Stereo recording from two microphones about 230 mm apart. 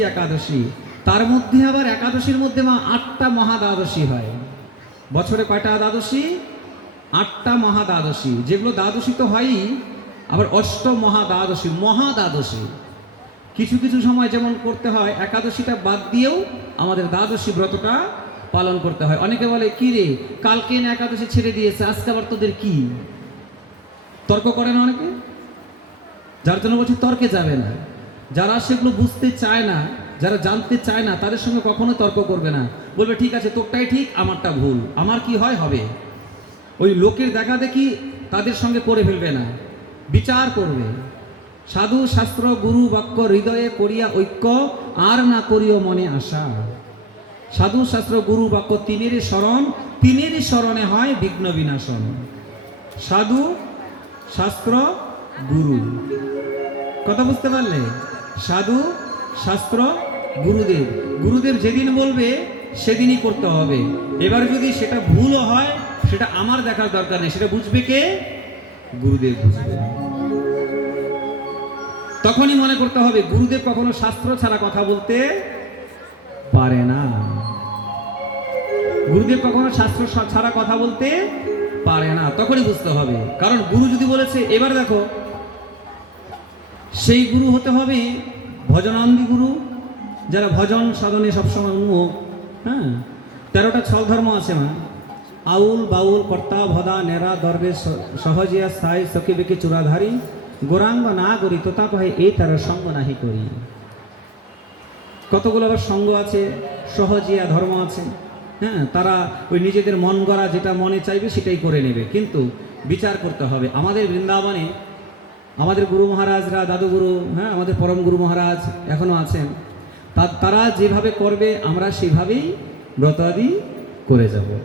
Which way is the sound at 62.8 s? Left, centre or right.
Right.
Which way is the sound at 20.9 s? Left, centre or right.
Right.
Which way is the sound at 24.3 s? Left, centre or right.
Right.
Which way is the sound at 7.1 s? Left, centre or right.
Right.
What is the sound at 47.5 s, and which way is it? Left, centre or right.
A man's voice, right.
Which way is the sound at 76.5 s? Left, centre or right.
Right.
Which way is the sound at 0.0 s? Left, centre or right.
Right.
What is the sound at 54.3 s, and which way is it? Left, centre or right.
A man's voice, right.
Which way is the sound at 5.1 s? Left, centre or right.
Right.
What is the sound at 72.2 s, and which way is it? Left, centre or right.
A man's voice, right.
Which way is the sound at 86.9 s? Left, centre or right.
Right.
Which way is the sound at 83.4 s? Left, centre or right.
Right.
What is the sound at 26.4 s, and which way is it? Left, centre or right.
A man's voice, right.